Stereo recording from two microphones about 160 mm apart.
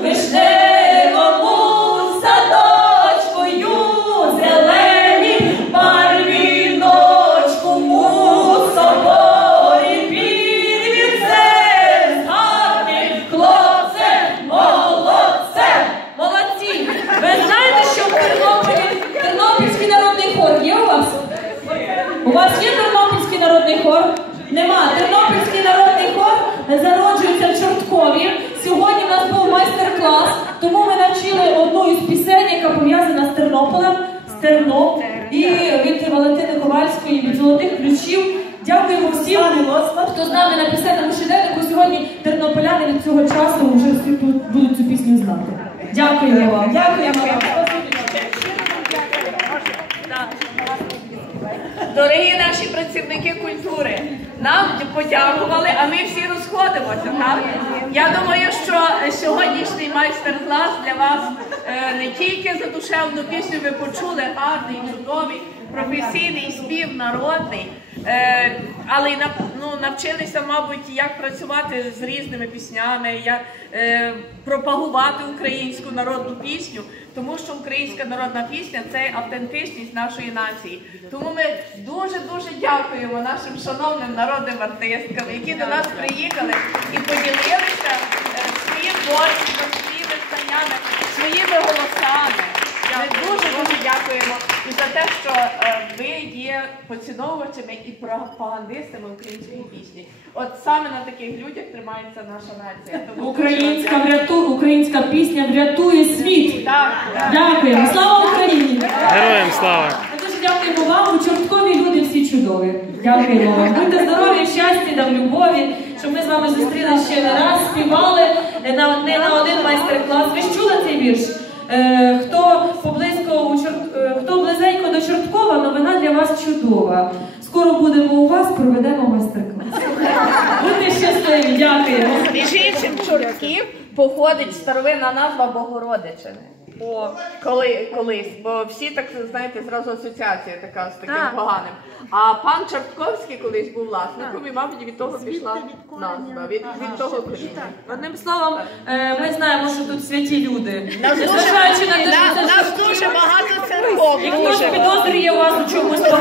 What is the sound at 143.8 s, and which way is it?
A man's voice, 5° left (ahead or behind).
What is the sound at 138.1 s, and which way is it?
A man's voice, 10° left (ahead or behind).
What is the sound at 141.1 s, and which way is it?
A woman's voice, centre (ahead or behind).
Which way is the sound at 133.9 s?
30° left (ahead or behind).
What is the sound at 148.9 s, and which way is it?
A woman's voice, centre (ahead or behind).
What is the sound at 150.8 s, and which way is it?
Speech, 50° left (ahead or behind).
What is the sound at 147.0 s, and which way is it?
A woman's voice, 20° left (ahead or behind).